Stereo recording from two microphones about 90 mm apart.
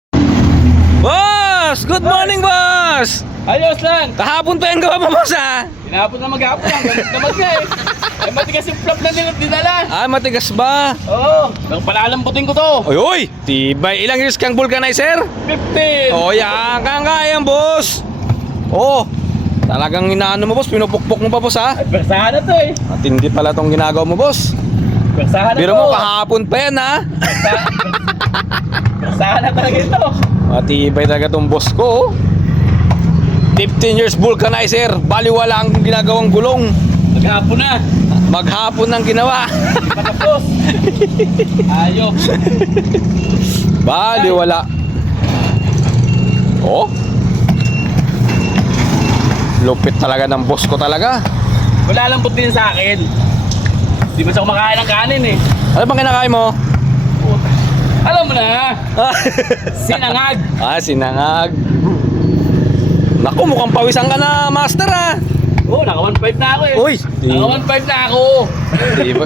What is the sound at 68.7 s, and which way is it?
A man's voice, 35° left (ahead or behind).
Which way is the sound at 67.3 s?
70° left (ahead or behind).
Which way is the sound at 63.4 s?
30° left (ahead or behind).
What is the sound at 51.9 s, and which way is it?
A man's voice, 30° left (ahead or behind).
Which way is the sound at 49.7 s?
15° left (ahead or behind).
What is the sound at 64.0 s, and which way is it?
A man's voice, 45° left (ahead or behind).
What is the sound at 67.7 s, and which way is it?
Speech, 50° left (ahead or behind).